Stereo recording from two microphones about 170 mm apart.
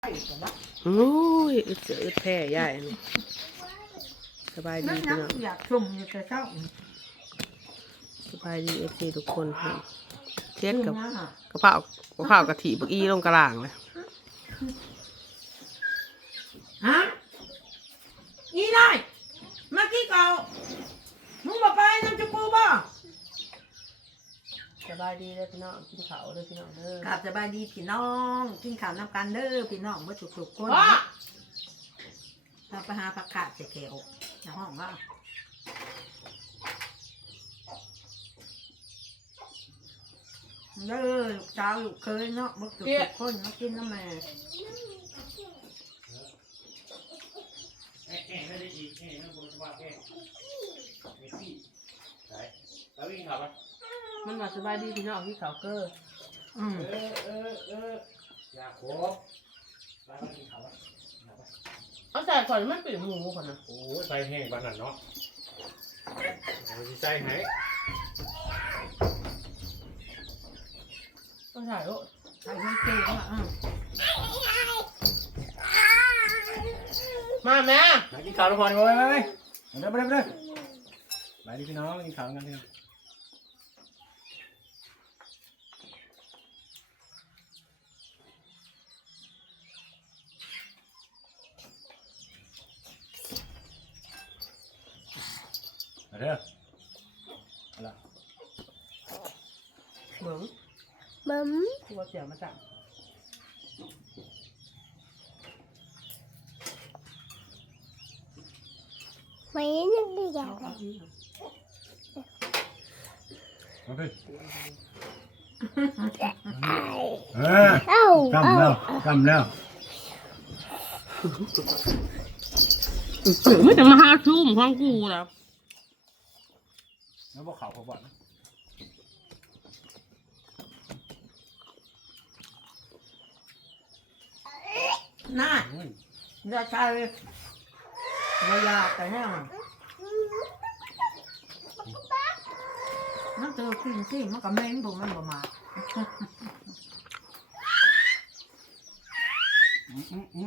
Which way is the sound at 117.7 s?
Centre (ahead or behind).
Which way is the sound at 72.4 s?
5° right (ahead or behind).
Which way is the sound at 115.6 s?
10° right (ahead or behind).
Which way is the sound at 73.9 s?
30° left (ahead or behind).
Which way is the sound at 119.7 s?
5° right (ahead or behind).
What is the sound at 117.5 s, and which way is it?
Speech, 15° left (ahead or behind).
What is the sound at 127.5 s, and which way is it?
Speech, 15° left (ahead or behind).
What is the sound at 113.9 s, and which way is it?
Speech, 15° left (ahead or behind).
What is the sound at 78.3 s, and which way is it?
Speech, 10° left (ahead or behind).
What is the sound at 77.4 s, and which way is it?
Speech, 20° right (ahead or behind).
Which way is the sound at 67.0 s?
25° left (ahead or behind).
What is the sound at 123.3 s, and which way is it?
A child's voice, 20° right (ahead or behind).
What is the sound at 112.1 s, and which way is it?
Chicken, centre (ahead or behind).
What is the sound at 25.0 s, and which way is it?
Speech, 20° right (ahead or behind).